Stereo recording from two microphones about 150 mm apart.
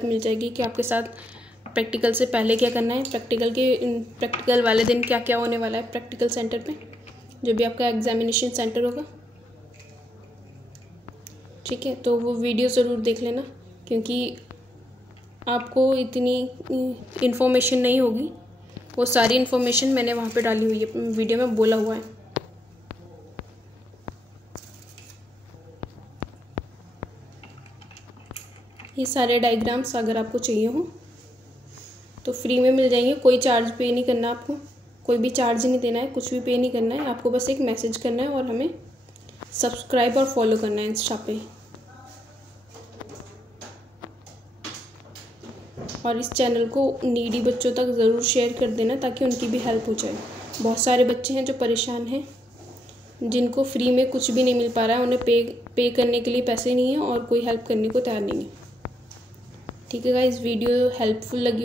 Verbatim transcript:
मिल जाएगी कि आपके साथ प्रैक्टिकल से पहले क्या करना है, प्रैक्टिकल के प्रैक्टिकल वाले दिन क्या क्या होने वाला है प्रैक्टिकल सेंटर पे, जो भी आपका एग्जामिनेशन सेंटर होगा। ठीक है, तो वो वीडियो ज़रूर देख लेना, क्योंकि आपको इतनी इन्फॉर्मेशन नहीं होगी। वो सारी इन्फॉर्मेशन मैंने वहाँ पे डाली हुई है, वीडियो में बोला हुआ है। ये सारे डायग्राम्स अगर आपको चाहिए हो तो फ्री में मिल जाएंगे, कोई चार्ज पे नहीं करना आपको, कोई भी चार्ज नहीं देना है, कुछ भी पे नहीं करना है, आपको बस एक मैसेज करना है और हमें सब्सक्राइब और फॉलो करना है इंस्टा पे। और इस चैनल को नीडी बच्चों तक ज़रूर शेयर कर देना ताकि उनकी भी हेल्प हो जाए। बहुत सारे बच्चे हैं जो परेशान हैं, जिनको फ्री में कुछ भी नहीं मिल पा रहा है, उन्हें पे पे करने के लिए पैसे नहीं है और कोई हेल्प करने को तैयार नहीं है। ठीक है गाइस, वीडियो हेल्पफुल लगी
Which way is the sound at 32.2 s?
40° right (ahead or behind).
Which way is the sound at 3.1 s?
40° right (ahead or behind).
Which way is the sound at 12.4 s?
40° right (ahead or behind).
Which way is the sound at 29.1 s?
35° right (ahead or behind).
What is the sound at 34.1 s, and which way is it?
A woman's voice, 40° right (ahead or behind).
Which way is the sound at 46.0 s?
40° right (ahead or behind).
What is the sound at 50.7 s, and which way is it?
A woman's voice, 40° right (ahead or behind).